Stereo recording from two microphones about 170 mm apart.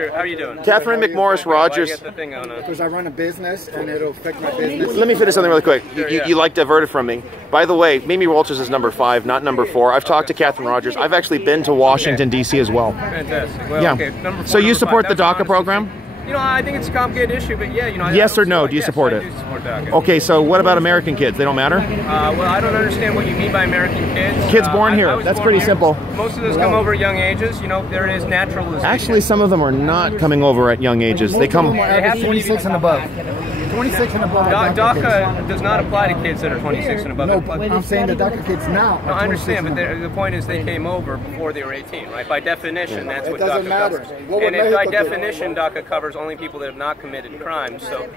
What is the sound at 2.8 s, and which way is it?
Speech, 65° right (ahead or behind).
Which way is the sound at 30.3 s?
10° right (ahead or behind).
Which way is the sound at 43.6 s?
55° right (ahead or behind).